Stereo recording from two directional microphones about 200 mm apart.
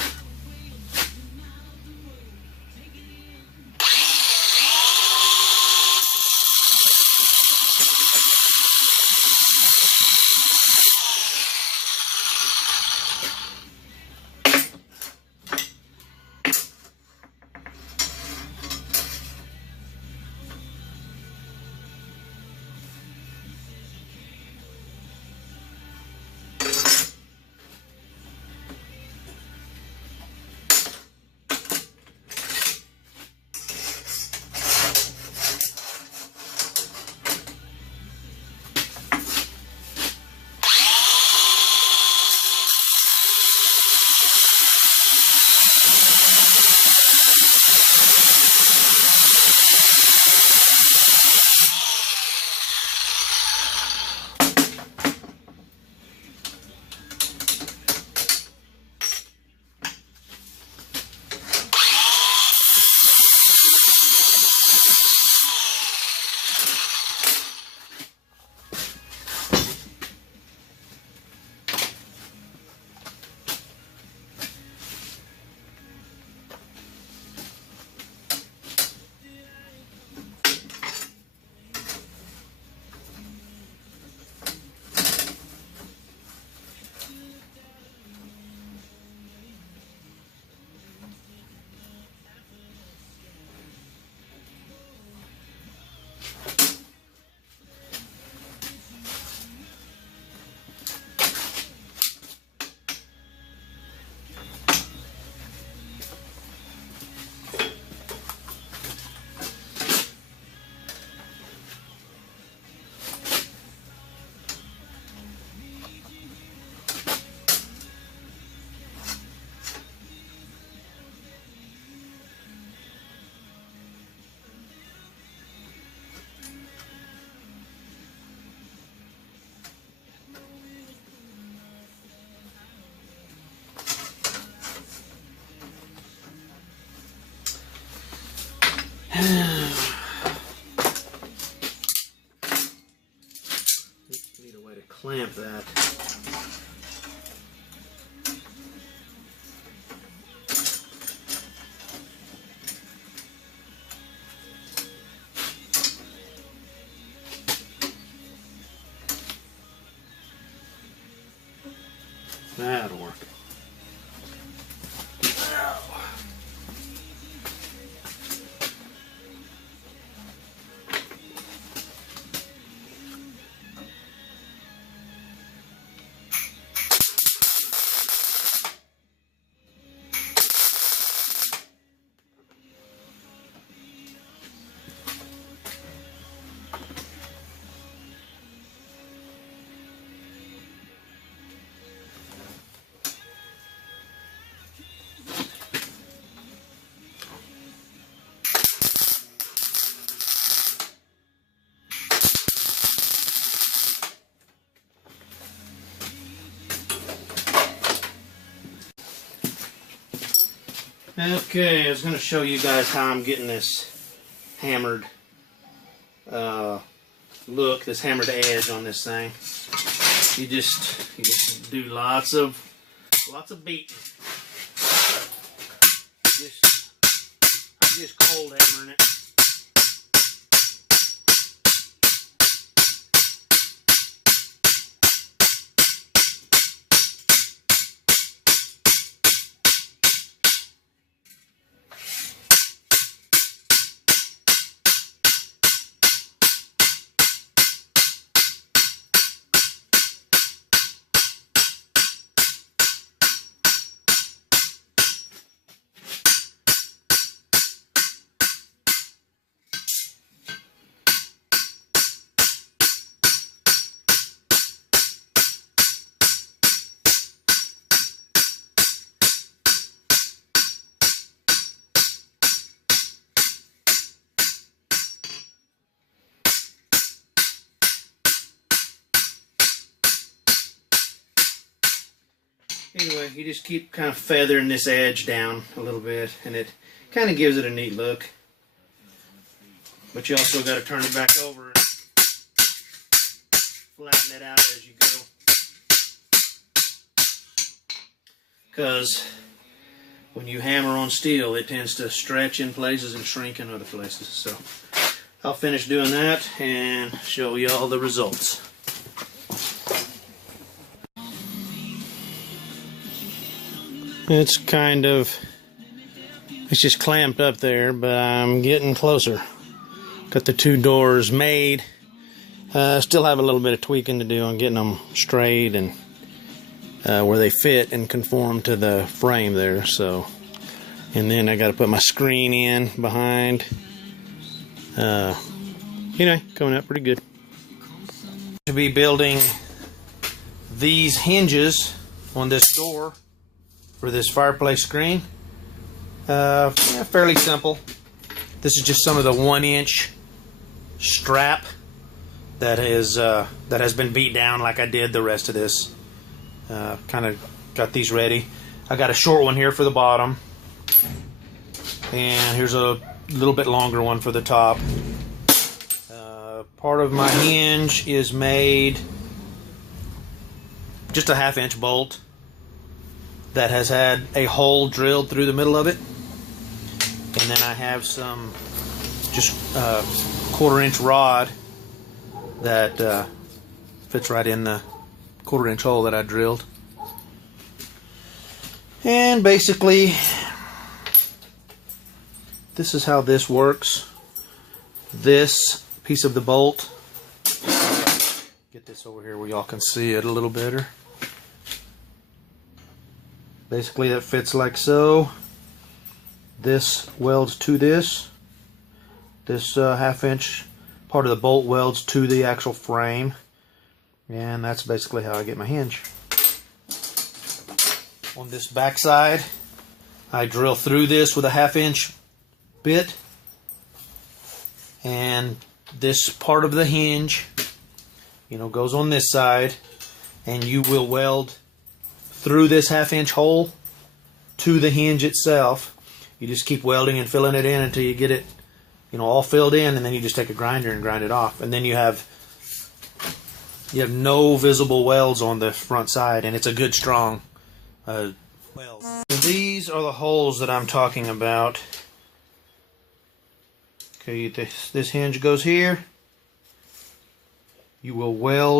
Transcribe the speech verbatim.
Need a way to clamp that. That'll work. Okay, I was going to show you guys how I'm getting this hammered uh, look, this hammered edge on this thing. You just, you just do lots of lots of beating. Just, I'm just cold hammering it. Anyway, you just keep kind of feathering this edge down a little bit, and it kind of gives it a neat look. But you also got to turn it back over and flatten it out as you go. Because when you hammer on steel, it tends to stretch in places and shrink in other places. So I'll finish doing that and show you all the results. It's kind of, it's just clamped up there, but I'm getting closer. Got the two doors made. Uh, still have a little bit of tweaking to do on getting them straight and uh, where they fit and conform to the frame there. So, and then I got to put my screen in behind. Uh, anyway, coming out pretty good. To be building these hinges on this door for this fireplace screen. Uh, yeah, fairly simple. This is just some of the one inch strap that is uh, that has been beat down like I did the rest of this. Uh, kind of got these ready. I got a short one here for the bottom, and here's a little bit longer one for the top. Uh, part of my hinge is made just a half inch bolt that has had a hole drilled through the middle of it, and then I have some just uh, quarter inch rod that uh, fits right in the quarter inch hole that I drilled. And basically this is how this works. This piece of the bolt, get this over here where y'all can see it a little better. Basically that fits like so. This welds to this. This uh, half inch part of the bolt welds to the actual frame. And that's basically how I get my hinge. On this back side, I drill through this with a half inch bit. And this part of the hinge, you know, goes on this side. And you will weld through this half inch hole to the hinge itself. You just keep welding and filling it in until you get it, you know, all filled in, and then you just take a grinder and grind it off. And then you have you have no visible welds on the front side, and it's a good strong uh, weld. And these are the holes that I'm talking about. Okay, this, this hinge goes here. You will weld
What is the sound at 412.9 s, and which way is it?
Speech, 10° left (ahead or behind).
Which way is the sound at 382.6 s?
15° left (ahead or behind).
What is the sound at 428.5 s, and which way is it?
Speech, 10° left (ahead or behind).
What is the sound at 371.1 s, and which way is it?
Speech, 15° left (ahead or behind).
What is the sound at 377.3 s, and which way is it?
Speech, 10° left (ahead or behind).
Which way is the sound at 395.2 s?
10° left (ahead or behind).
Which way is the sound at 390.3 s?
10° left (ahead or behind).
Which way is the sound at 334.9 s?
25° left (ahead or behind).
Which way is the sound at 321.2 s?
25° left (ahead or behind).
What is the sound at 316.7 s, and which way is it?
Speech, 20° left (ahead or behind).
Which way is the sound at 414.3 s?
10° left (ahead or behind).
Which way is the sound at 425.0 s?
20° left (ahead or behind).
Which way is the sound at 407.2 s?
10° left (ahead or behind).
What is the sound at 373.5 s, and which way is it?
Speech, 10° left (ahead or behind).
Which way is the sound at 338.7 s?
10° left (ahead or behind).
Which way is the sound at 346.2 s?
15° left (ahead or behind).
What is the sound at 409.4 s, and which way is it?
Speech, 10° left (ahead or behind).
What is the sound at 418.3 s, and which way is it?
Speech, 20° left (ahead or behind).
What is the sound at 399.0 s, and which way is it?
Speech, 10° left (ahead or behind).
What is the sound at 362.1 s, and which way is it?
Speech, 20° left (ahead or behind).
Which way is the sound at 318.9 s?
15° left (ahead or behind).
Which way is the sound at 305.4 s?
5° right (ahead or behind).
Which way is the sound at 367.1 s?
10° left (ahead or behind).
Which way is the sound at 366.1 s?
10° left (ahead or behind).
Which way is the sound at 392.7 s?
10° left (ahead or behind).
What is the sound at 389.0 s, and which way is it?
Speech, 10° left (ahead or behind).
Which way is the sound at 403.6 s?
10° left (ahead or behind).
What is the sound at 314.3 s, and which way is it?
Speech, 20° left (ahead or behind).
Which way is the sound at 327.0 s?
20° left (ahead or behind).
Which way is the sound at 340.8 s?
15° left (ahead or behind).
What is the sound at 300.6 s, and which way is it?
Speech, 5° right (ahead or behind).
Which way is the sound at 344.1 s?
20° left (ahead or behind).